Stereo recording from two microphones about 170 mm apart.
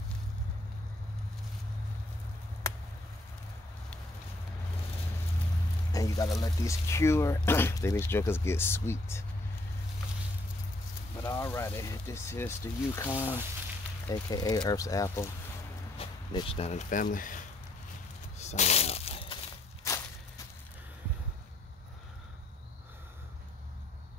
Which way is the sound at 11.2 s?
15° left (ahead or behind).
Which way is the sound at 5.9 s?
20° left (ahead or behind).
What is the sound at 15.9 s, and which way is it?
Speech, 30° left (ahead or behind).